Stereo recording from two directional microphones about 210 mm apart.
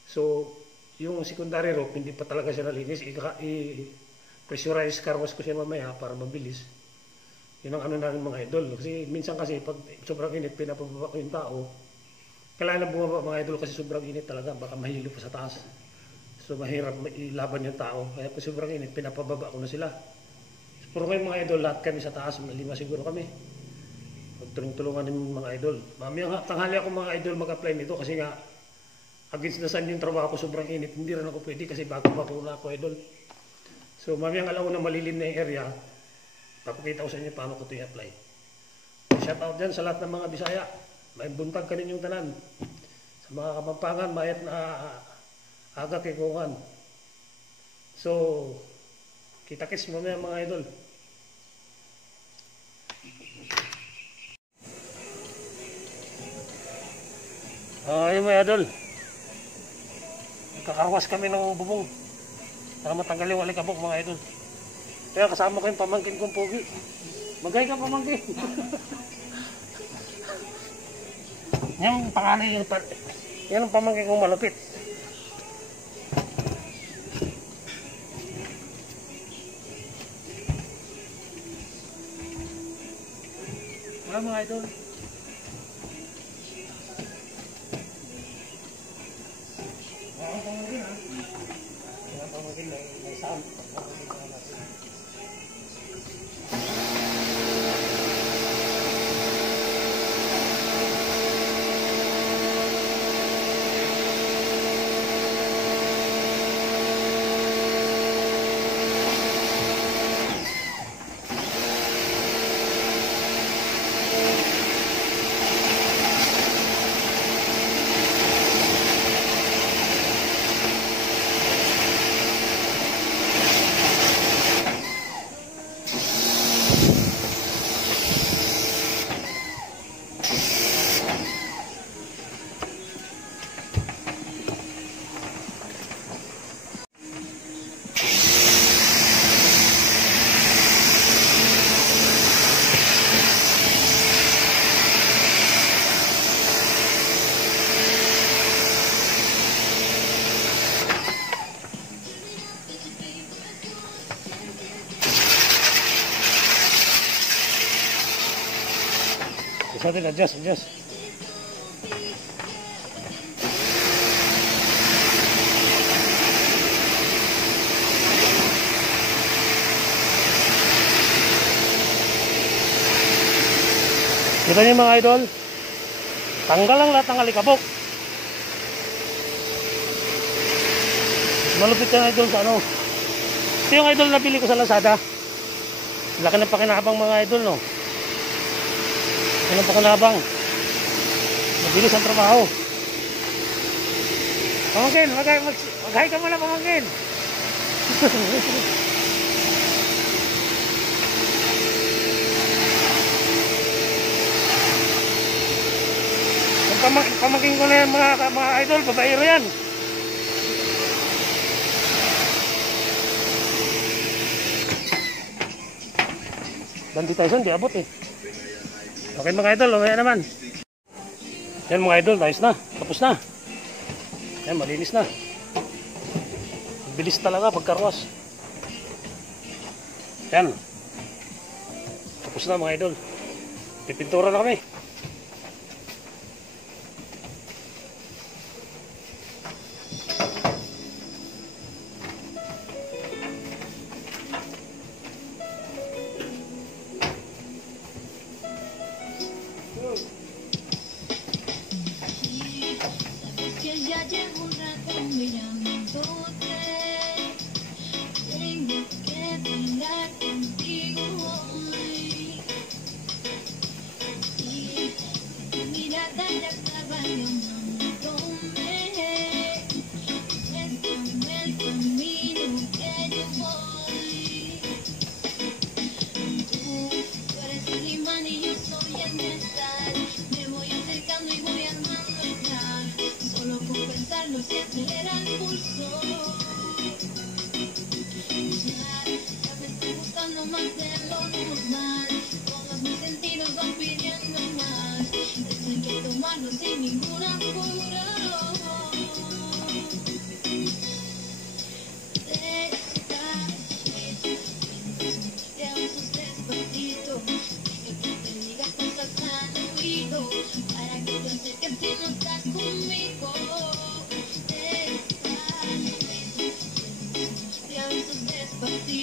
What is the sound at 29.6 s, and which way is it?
A man's voice, 5° left (ahead or behind).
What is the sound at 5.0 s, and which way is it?
A man's voice, 5° left (ahead or behind).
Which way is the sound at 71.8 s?
15° right (ahead or behind).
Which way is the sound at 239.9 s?
35° left (ahead or behind).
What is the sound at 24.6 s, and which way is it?
A man's voice, 5° left (ahead or behind).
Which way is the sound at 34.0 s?
5° left (ahead or behind).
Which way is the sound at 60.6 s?
10° right (ahead or behind).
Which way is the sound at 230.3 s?
Centre (ahead or behind).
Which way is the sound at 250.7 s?
35° left (ahead or behind).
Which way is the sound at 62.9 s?
5° right (ahead or behind).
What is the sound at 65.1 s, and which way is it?
Speech, 15° right (ahead or behind).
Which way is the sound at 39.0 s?
5° left (ahead or behind).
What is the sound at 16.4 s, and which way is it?
A man's voice, 5° left (ahead or behind).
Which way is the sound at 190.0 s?
5° right (ahead or behind).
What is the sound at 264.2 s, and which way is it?
Music, 35° left (ahead or behind).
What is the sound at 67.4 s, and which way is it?
Speech, 15° right (ahead or behind).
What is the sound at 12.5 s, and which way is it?
A man's voice, 5° left (ahead or behind).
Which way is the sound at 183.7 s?
5° right (ahead or behind).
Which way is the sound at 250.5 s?
35° left (ahead or behind).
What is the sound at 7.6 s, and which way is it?
A man's voice, 5° left (ahead or behind).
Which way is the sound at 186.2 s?
10° right (ahead or behind).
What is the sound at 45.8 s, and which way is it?
Speech, 5° left (ahead or behind).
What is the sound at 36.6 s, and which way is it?
A man's voice, 5° left (ahead or behind).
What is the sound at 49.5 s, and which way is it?
Speech, centre (ahead or behind).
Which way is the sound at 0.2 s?
10° left (ahead or behind).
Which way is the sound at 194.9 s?
10° right (ahead or behind).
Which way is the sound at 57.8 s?
Centre (ahead or behind).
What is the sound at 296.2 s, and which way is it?
Music, 35° left (ahead or behind).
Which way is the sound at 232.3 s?
5° right (ahead or behind).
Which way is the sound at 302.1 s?
35° left (ahead or behind).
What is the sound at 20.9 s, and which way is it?
A man's voice, 5° left (ahead or behind).